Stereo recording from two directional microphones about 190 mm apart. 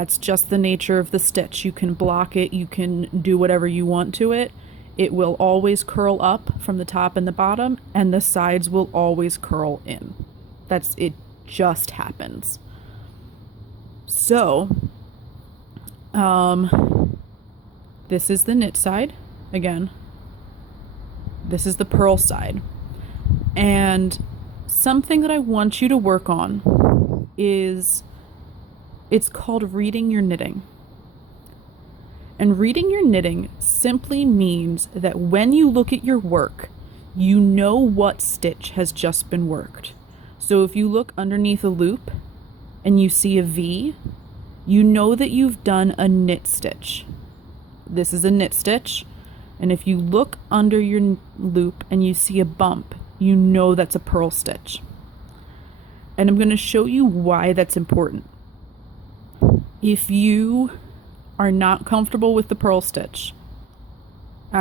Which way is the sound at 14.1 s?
35° right (ahead or behind).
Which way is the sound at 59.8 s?
35° right (ahead or behind).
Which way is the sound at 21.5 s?
35° right (ahead or behind).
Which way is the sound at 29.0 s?
35° right (ahead or behind).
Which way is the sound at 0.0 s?
40° right (ahead or behind).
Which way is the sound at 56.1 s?
35° right (ahead or behind).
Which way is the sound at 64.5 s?
35° right (ahead or behind).